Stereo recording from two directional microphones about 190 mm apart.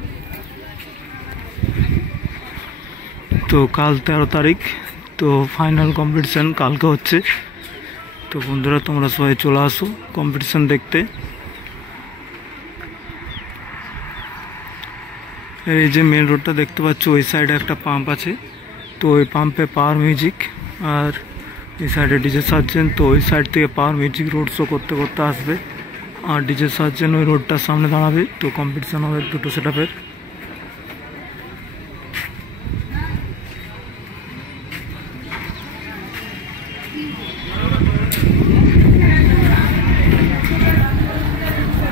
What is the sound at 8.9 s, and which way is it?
Speech, 15° left (ahead or behind).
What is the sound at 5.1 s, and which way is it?
Speech, centre (ahead or behind).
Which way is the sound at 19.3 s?
20° left (ahead or behind).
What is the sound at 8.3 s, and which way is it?
Speech, centre (ahead or behind).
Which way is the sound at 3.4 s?
10° left (ahead or behind).